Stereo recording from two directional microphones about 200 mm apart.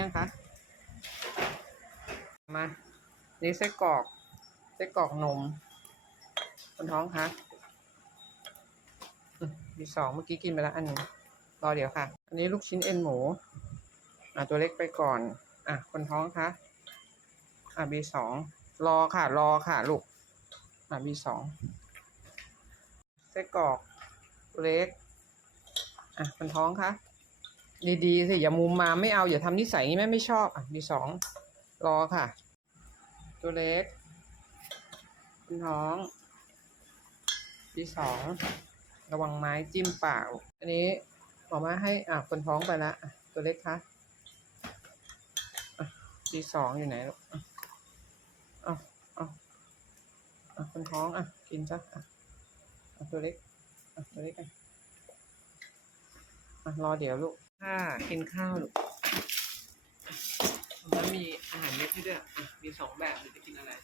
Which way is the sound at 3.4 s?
15° right (ahead or behind).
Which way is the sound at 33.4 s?
20° right (ahead or behind).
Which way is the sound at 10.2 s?
20° right (ahead or behind).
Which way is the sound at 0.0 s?
15° right (ahead or behind).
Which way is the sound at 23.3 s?
15° right (ahead or behind).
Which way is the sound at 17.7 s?
15° right (ahead or behind).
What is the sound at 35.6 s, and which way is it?
Speech, 15° right (ahead or behind).